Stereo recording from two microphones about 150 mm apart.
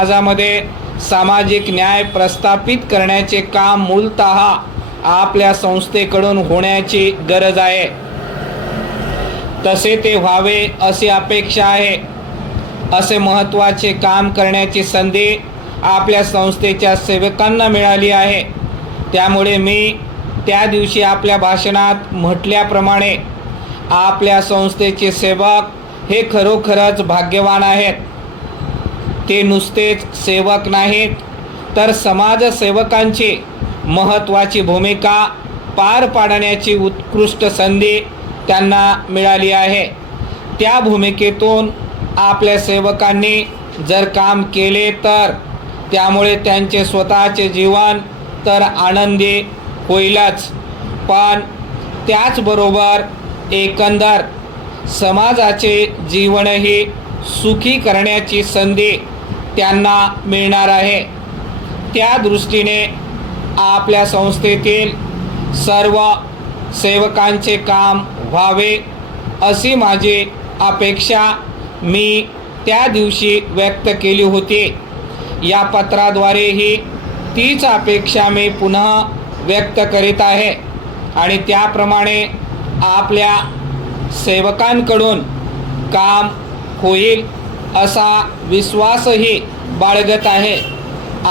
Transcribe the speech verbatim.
समाजामध्ये सामाजिक न्याय प्रस्थापित करण्याचे काम मूलतः आपल्या संस्थेकडून होण्याची गरज आहे, तसे ते व्हावे अशी अपेक्षा आहे। असे महत्त्वाचे काम करण्याची संधी आपल्या संस्थेच्या सेवकांना मिळाली आहे। त्यामुळे मी त्या दिवशी आपल्या भाषणात म्हटल्याप्रमाणे आपल्या संस्थेचे सेवक हे खरोखरच भाग्यवान आहेत। ते नुसतेच सेवक नाहीत, तर समाजसेवकांची महत्त्वाची भूमिका पार पाडण्याची उत्कृष्ट संधी त्यांना मिळाली आहे। त्या भूमिकेतून आपल्या सेवकांनी जर काम केले तर त्यामुळे त्यांचे स्वतःचे जीवन तर आनंदी होईलच, पण त्याचबरोबर एकंदर समाजाचे जीवनही सुखी करण्याची संधी त्यांना मिळणार आहे। त्या दृष्टीने आपल्या संस्थेतील सर्व सेवकांचे काम व्हावे अशी माझी अपेक्षा मी त्या दिवशी व्यक्त केली होती। या पत्राद्वारेही तीच अपेक्षा मी पुन्हा व्यक्त करीत आहे आणि त्याप्रमाणे आपल्या सेवकांकडून काम होईल असा विश्वासही बाळगत आहे।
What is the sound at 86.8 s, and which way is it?
Speech, 70° right (ahead or behind).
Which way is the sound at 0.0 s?
60° right (ahead or behind).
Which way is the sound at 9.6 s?
60° right (ahead or behind).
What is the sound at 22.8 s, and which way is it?
A man's voice, 50° right (ahead or behind).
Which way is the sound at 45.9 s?
65° right (ahead or behind).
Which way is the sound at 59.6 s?
60° right (ahead or behind).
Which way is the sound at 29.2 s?
65° right (ahead or behind).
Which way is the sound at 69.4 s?
65° right (ahead or behind).